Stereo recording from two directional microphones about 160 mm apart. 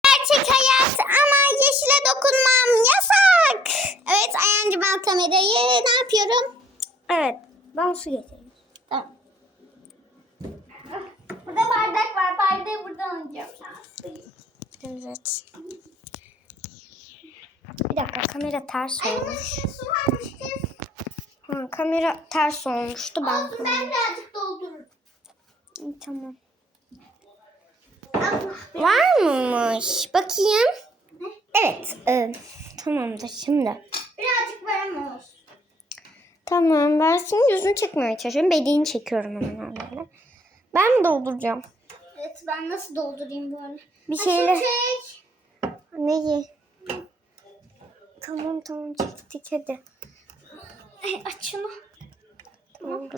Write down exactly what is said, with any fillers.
Gerçek hayat ama yeşile dokunmam yasak. Evet Ayancığım, al kamerayı. Ne yapıyorum? Evet, ben su getireyim. Tamam. Burada bardak var. Bardağı buradan alacağım. Evet. Bir dakika, kamera ters olmuş. Ha, kamera ters olmuştu. Ben olsun, ben birazcık doldururum. Tamam. Allah, var mıymış? Bakayım. Ne? Evet. E, tamamdır şimdi. Birazcık var ama olsun. Tamam, ben senin yüzünü çekmeye çalışıyorum. Bedeğini çekiyorum hemen böyle. Ben mi dolduracağım? Evet, ben nasıl doldurayım bu arada? Bir ha, şeyle. Çek. Neyi? Tamam tamam, çektik hadi. Ay, aç şunu. Tamam.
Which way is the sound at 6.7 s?
5° right (ahead or behind).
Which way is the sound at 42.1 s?
10° left (ahead or behind).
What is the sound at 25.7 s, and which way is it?
Speech, 5° right (ahead or behind).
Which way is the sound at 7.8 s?
5° left (ahead or behind).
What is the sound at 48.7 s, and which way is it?
Speech, 15° right (ahead or behind).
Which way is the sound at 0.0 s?
5° right (ahead or behind).